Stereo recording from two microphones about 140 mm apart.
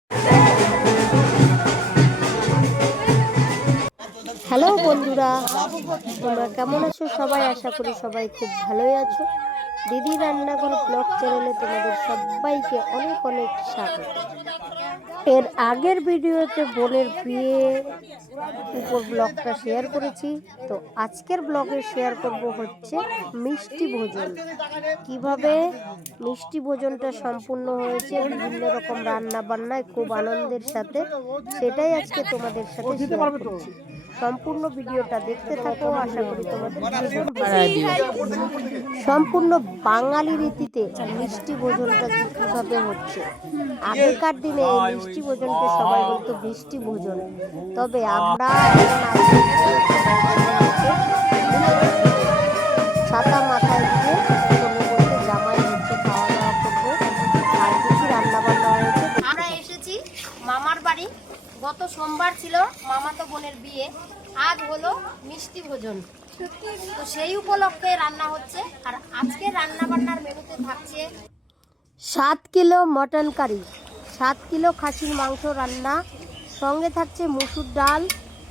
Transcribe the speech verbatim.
Hello বন্ধুরা, তোমরা কেমন আছো? সবাই আশা করি সবাই খুব ভালোই আছো। দিদি রান্নাঘর ব্লগ চ্যানেলে তোমাদের সবাইকে অনেক অনেক স্বাগত। এর আগের ভিডিওতে বোনের বিয়ে উপর ব্লগটা শেয়ার করেছি, তো আজকের ব্লগে শেয়ার করব হচ্ছে মিষ্টি ভোজন। কিভাবে মিষ্টি ভোজনটা সম্পূর্ণ হয়েছে বিভিন্ন রকম রান্না বান্নায় খুব আনন্দের সাথে, সেটাই আজকে তোমাদের সাথে শেয়ার করছি। সম্পূর্ণ ভিডিওটা দেখতে থাকো, আশা করি তোমাদের ভীষণ ভালো লাগবে। সম্পূর্ণ বাঙালি রীতিতে মিষ্টি ভোজনটা কিভাবে হচ্ছে। আগেকার দিনে এই মিষ্টি ভোজনকে সবাই বলতো মিষ্টি ভোজন, তবে আমরা ছাতা মাথায় দিয়ে বলতে জামাই হচ্ছে খাওয়া দাওয়া করবো, আর কিছু রান্না বান্না হয়েছে। আমরা এসেছি মামার বাড়ি। গত সোমবার ছিল মামাতো বোনের বিয়ে, আজ হলো মিষ্টি ভোজন, তো সেই উপলক্ষে রান্না হচ্ছে। আর আজকে রান্না বান্নার মেনুতে থাকছে সাত কিলো মটন কারি, সাত কিলো খাসির মাংস রান্না, সঙ্গে থাকছে মুসুর ডাল,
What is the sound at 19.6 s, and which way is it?
A woman's voice, centre (ahead or behind).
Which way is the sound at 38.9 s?
Centre (ahead or behind).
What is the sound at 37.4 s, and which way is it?
A woman's voice, 30° right (ahead or behind).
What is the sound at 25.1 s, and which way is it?
A woman's voice, centre (ahead or behind).